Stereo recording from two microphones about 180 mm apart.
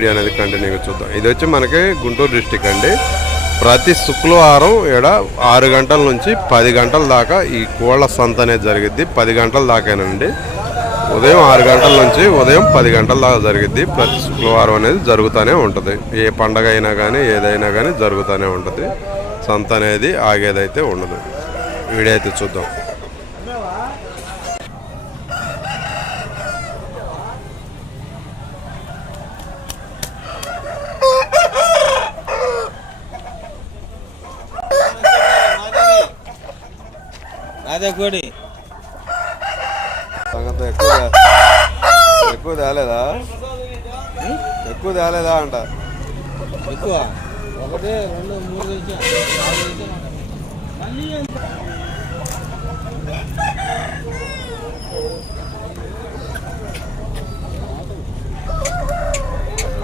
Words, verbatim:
అనేది కంటిన్యూగా చూద్దాం. ఇది వచ్చి మనకి గుంటూరు డిస్టిక్ అండి. ప్రతి శుక్రవారం ఇక్కడ ఆరు గంటల నుంచి పది గంటల దాకా ఈ కోళ్ల సంత అనేది జరిగిద్ది. పది గంటల దాకానండి. ఉదయం ఆరు గంటల నుంచి ఉదయం పది గంటల దాకా జరిగిద్ది. ప్రతి శుక్రవారం అనేది జరుగుతూనే ఉంటుంది. ఏ పండగ అయినా కానీ ఏదైనా కానీ జరుగుతూనే ఉంటుంది. సంత అనేది ఆగేదైతే ఉండదు. వీడియో అయితే చూద్దాం. అదే కోడి సంగతి ఎక్కువ ఎక్కువ తేలేదా ఎక్కువ తేలేదా అంట ఎక్కువ ఒకటి రెండు మూడు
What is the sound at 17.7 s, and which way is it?
Speech, 15° left (ahead or behind).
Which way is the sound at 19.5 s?
25° left (ahead or behind).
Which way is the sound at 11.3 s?
20° left (ahead or behind).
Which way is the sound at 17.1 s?
15° right (ahead or behind).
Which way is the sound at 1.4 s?
20° left (ahead or behind).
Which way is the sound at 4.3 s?
20° left (ahead or behind).